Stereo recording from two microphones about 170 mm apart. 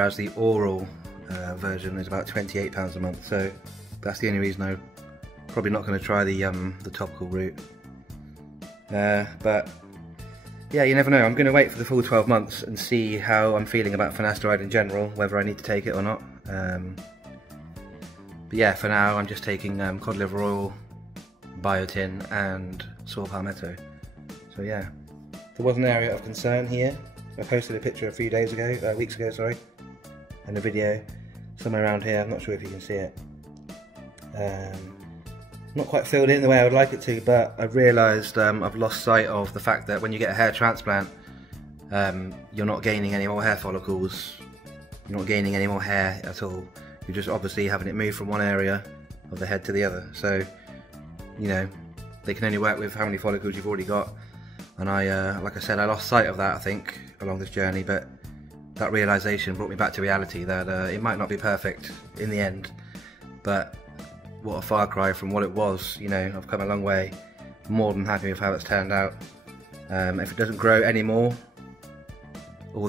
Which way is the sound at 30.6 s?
20° right (ahead or behind).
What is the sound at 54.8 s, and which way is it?
Speech, centre (ahead or behind).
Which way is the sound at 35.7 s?
15° right (ahead or behind).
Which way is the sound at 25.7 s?
20° right (ahead or behind).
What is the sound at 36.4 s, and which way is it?
Speech, 15° right (ahead or behind).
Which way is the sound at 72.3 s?
Centre (ahead or behind).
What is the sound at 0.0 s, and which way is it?
Speech, centre (ahead or behind).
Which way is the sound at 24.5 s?
5° right (ahead or behind).